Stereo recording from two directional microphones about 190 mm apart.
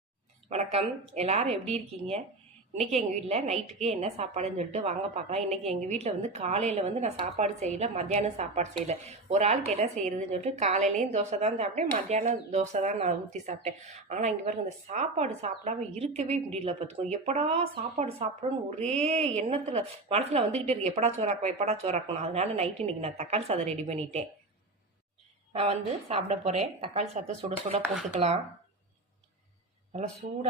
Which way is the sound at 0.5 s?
35° right (ahead or behind).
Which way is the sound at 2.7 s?
35° right (ahead or behind).